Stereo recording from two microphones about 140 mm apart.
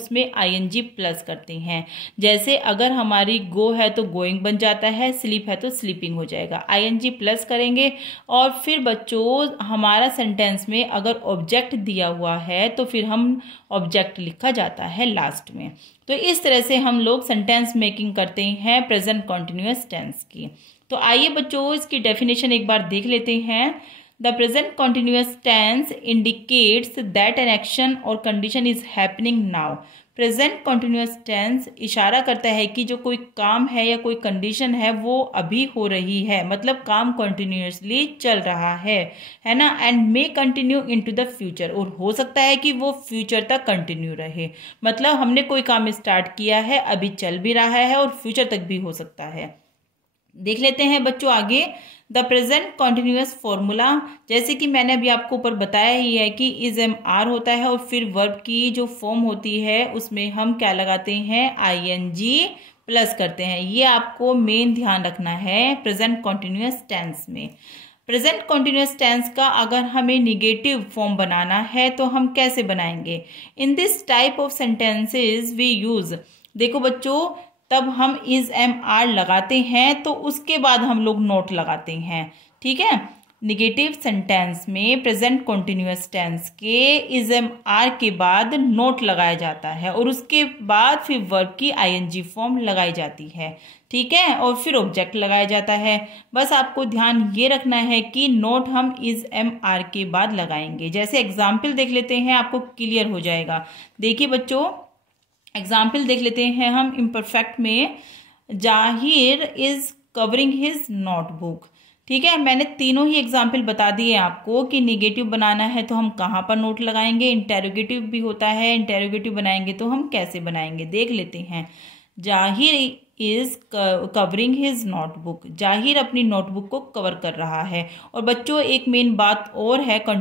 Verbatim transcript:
इसमें ING plus करते हैं। जैसे अगर हमारी गो है तो गोइंग बन जाता है, स्लीप है तो स्लीपिंग हो जाएगा। आईएनजी प्लस करेंगे और फिर बच्चों हमारा सेंटेंस में अगर ऑब्जेक्ट दिया हुआ है तो फिर हम ऑब्जेक्ट लिखा जाता है लास्ट में। तो इस तरह से हम लोग सेंटेंस मेकिंग करते हैं प्रेजेंट कॉन्टिन्यूअस टेंस की। तो आइए बच्चों इसकी डेफिनेशन एक बार देख लेते हैं। The present continuous tense indicates that an action or condition is happening now. Present continuous tense इशारा करता है कि जो कोई काम है या कोई कंडीशन है वो अभी हो रही है, मतलब काम कंटिन्यूसली चल रहा है, है ना। And may continue into the future, और हो सकता है कि वो फ्यूचर तक कंटिन्यू रहे, मतलब हमने कोई काम स्टार्ट किया है, अभी चल भी रहा है और फ्यूचर तक भी हो सकता है। देख लेते हैं बच्चों आगे द प्रेजेंट कॉन्टिन्यूअस फॉर्मूला। जैसे कि मैंने अभी आपको ऊपर बताया ही है कि इज एम आर होता है और फिर वर्ब की जो फॉर्म होती है उसमें हम क्या लगाते हैं, आई एन जी प्लस करते हैं। ये आपको मेन ध्यान रखना है प्रेजेंट कॉन्टिन्यूअस टेंस में। प्रेजेंट कॉन्टिन्यूअस टेंस का अगर हमें निगेटिव फॉर्म बनाना है तो हम कैसे बनाएंगे। In this type of sentences we use, देखो बच्चों तब हम इज एम आर लगाते हैं तो उसके बाद हम लोग नोट लगाते हैं, ठीक है। निगेटिव सेंटेंस में प्रेजेंट कॉन्टिन्यूअस टेंस के इज एम आर के बाद नोट लगाया जाता है और उसके बाद फिर वर्ब की आईएनजी फॉर्म लगाई जाती है, ठीक है, और फिर ऑब्जेक्ट लगाया जाता है। बस आपको ध्यान ये रखना है कि नोट हम इज एम आर के बाद लगाएंगे। जैसे एग्जाम्पल देख लेते हैं, आपको क्लियर हो जाएगा। देखिए बच्चों एग्जाम्पल देख लेते हैं हम इम्परफेक्ट में। जाहिर इज कवरिंग हिज नोटबुक, ठीक है। मैंने तीनों ही एग्जाम्पल बता दिए आपको कि निगेटिव बनाना है तो हम कहाँ पर नोट लगाएंगे, इंटेरोगेटिव भी होता है, इंटेरोगेटिव बनाएंगे तो हम कैसे बनाएंगे देख लेते हैं। जाहिर इज कवरिंग हिज नोटबुक, जाहिर अपनी नोटबुक को कवर कर रहा है। और बच्चों एक मेन बात और है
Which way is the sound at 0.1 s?
65° left (ahead or behind).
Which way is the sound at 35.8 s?
80° left.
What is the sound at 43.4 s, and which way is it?
Speech, 65° left (ahead or behind).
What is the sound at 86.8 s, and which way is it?
A man's voice, 60° left (ahead or behind).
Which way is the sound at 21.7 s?
70° left (ahead or behind).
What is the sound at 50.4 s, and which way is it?
Speech, 90° left.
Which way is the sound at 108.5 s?
65° left (ahead or behind).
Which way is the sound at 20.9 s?
75° left (ahead or behind).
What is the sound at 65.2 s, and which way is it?
A woman's voice, 75° left (ahead or behind).